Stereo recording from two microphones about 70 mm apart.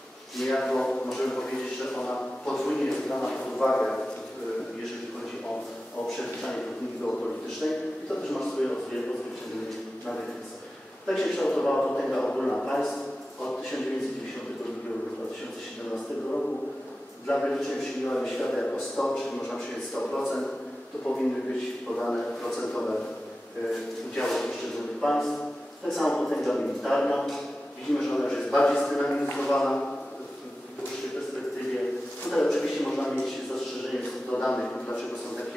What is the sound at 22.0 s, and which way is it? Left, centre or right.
A man's voice, centre.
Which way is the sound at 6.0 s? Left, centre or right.
Centre.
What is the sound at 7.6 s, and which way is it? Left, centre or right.
A man's voice, centre.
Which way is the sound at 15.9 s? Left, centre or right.
Centre.